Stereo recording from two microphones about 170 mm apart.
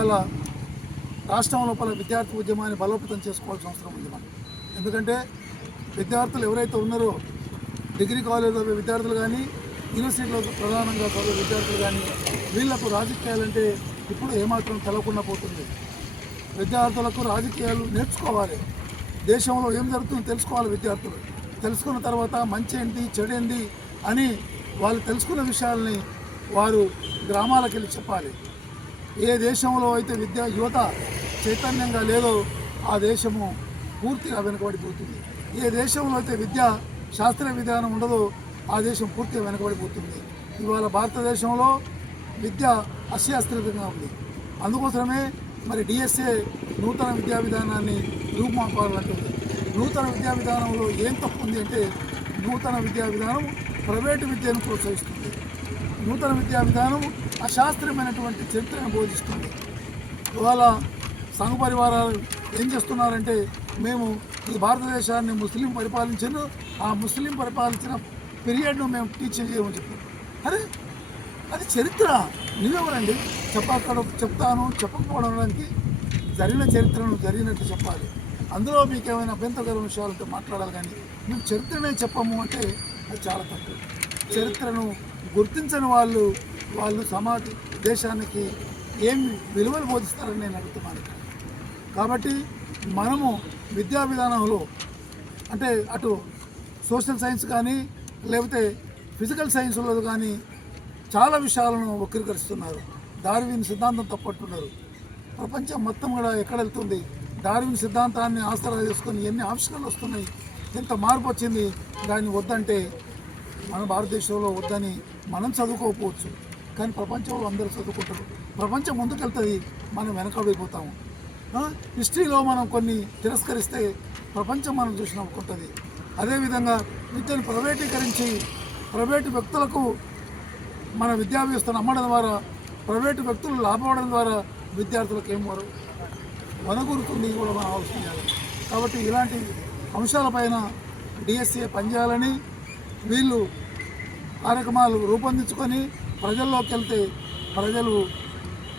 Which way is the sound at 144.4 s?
5° left (ahead or behind).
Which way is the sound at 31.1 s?
70° right (ahead or behind).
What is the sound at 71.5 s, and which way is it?
Speech, centre (ahead or behind).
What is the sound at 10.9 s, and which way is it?
Speech, 60° right (ahead or behind).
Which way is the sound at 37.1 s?
5° right (ahead or behind).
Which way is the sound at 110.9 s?
Centre (ahead or behind).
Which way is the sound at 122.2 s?
Centre (ahead or behind).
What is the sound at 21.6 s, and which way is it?
Speech, centre (ahead or behind).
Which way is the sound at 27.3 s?
Centre (ahead or behind).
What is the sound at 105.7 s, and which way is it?
A man's voice, 5° right (ahead or behind).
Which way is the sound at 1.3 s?
Centre (ahead or behind).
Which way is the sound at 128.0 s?
60° right (ahead or behind).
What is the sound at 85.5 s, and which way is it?
A man's voice, centre (ahead or behind).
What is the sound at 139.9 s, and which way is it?
Speech, 5° left (ahead or behind).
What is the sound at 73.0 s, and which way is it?
Speech, 55° right (ahead or behind).